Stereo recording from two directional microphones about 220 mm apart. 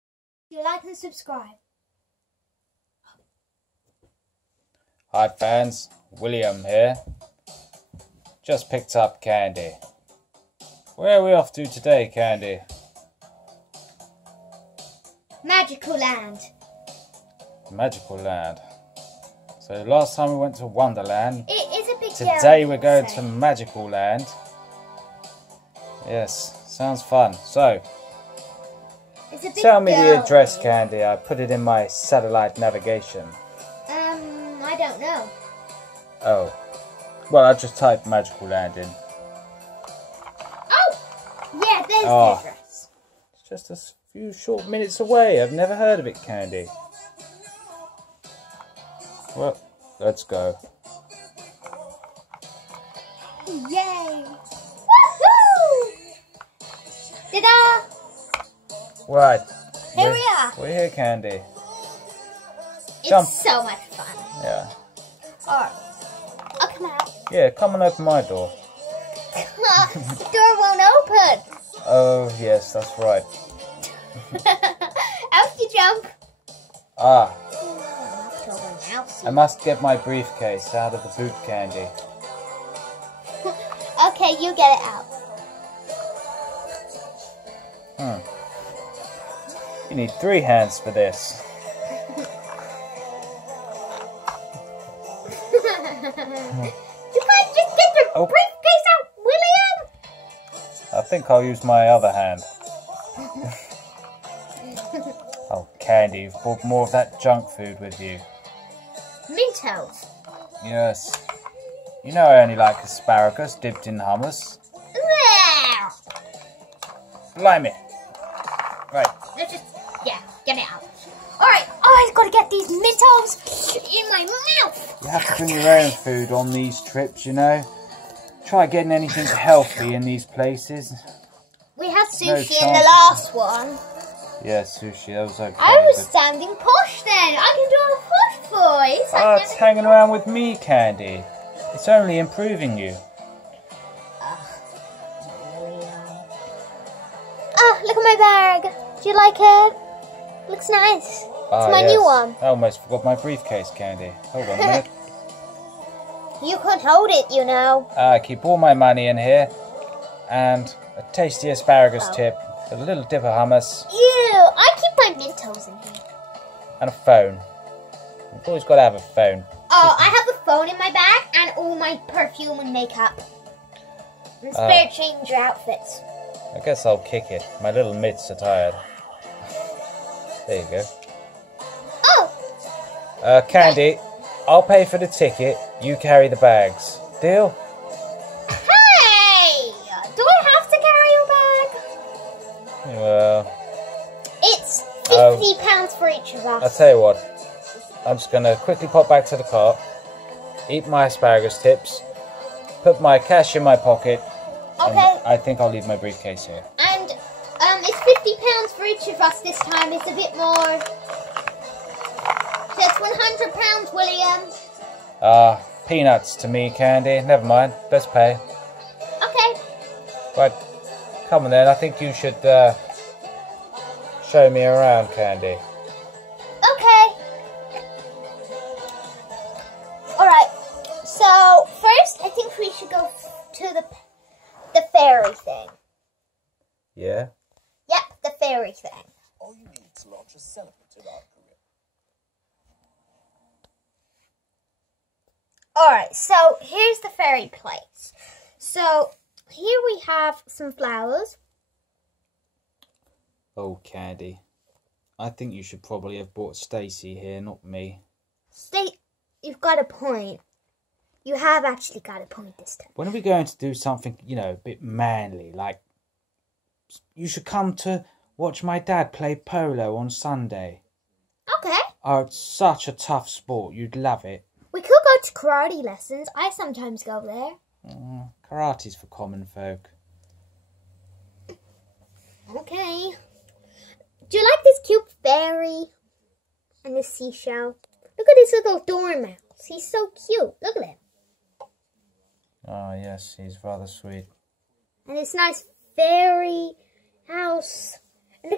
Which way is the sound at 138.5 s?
30° right (ahead or behind).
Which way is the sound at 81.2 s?
35° right (ahead or behind).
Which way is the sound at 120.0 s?
40° right (ahead or behind).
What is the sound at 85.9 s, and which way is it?
Music, 40° right (ahead or behind).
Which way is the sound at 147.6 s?
20° right (ahead or behind).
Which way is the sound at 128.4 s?
5° right (ahead or behind).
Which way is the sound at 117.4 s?
10° right (ahead or behind).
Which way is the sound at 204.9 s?
25° right (ahead or behind).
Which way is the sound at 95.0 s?
30° right (ahead or behind).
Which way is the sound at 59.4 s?
40° right (ahead or behind).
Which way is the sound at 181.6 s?
35° right (ahead or behind).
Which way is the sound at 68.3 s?
35° right (ahead or behind).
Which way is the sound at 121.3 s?
40° right (ahead or behind).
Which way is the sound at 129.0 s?
35° right (ahead or behind).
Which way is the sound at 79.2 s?
10° left (ahead or behind).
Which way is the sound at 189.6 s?
35° right (ahead or behind).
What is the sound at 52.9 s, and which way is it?
Music, 40° right (ahead or behind).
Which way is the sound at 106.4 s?
35° right (ahead or behind).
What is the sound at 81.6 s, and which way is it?
Music, 35° right (ahead or behind).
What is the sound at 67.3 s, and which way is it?
Speech, 10° left (ahead or behind).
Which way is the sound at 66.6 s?
30° right (ahead or behind).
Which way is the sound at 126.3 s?
20° left (ahead or behind).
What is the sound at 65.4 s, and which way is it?
Music, 35° right (ahead or behind).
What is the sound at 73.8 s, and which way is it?
Music, 35° right (ahead or behind).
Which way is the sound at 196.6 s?
5° right (ahead or behind).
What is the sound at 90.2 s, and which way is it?
Speech, 10° right (ahead or behind).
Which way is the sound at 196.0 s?
35° right (ahead or behind).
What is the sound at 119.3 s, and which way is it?
Speech, 45° right (ahead or behind).